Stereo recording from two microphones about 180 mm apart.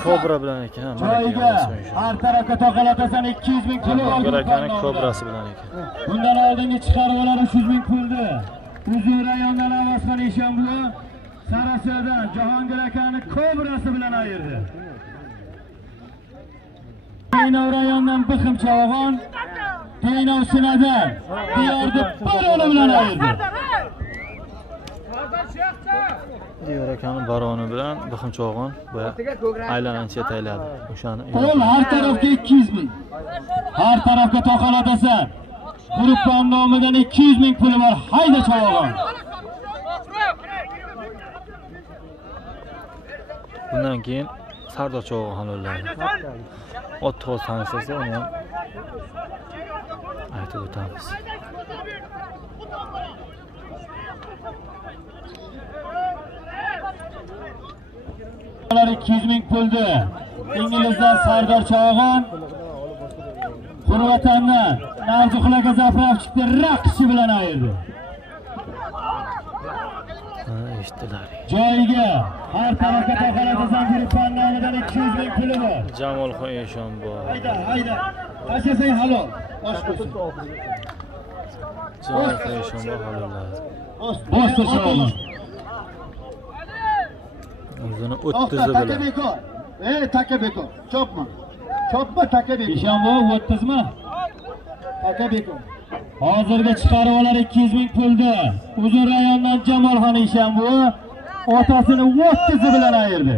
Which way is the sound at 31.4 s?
30° right (ahead or behind).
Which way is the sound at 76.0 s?
5° right (ahead or behind).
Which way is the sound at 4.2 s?
5° right (ahead or behind).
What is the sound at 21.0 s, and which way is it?
A man's voice, 5° right (ahead or behind).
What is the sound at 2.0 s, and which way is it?
A man's voice, 20° right (ahead or behind).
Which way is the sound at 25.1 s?
60° left (ahead or behind).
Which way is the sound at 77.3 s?
40° right (ahead or behind).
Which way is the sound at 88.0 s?
20° right (ahead or behind).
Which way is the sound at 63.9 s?
25° right (ahead or behind).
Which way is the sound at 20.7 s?
30° right (ahead or behind).